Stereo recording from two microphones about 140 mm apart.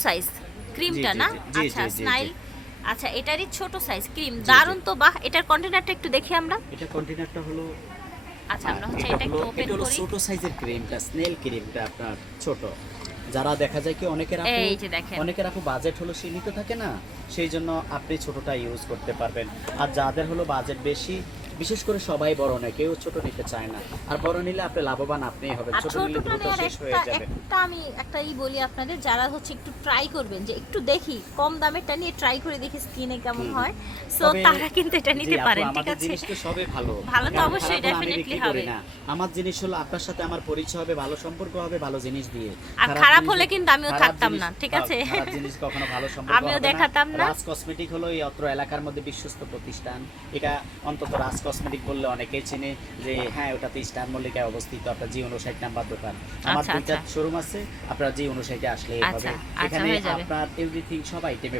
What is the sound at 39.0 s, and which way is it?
Speech, 25° right (ahead or behind).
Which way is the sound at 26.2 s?
35° left (ahead or behind).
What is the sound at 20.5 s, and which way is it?
Speech, centre (ahead or behind).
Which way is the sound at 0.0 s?
Centre (ahead or behind).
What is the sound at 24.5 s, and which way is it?
Speech, 15° right (ahead or behind).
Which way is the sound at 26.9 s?
20° left (ahead or behind).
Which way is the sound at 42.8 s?
5° right (ahead or behind).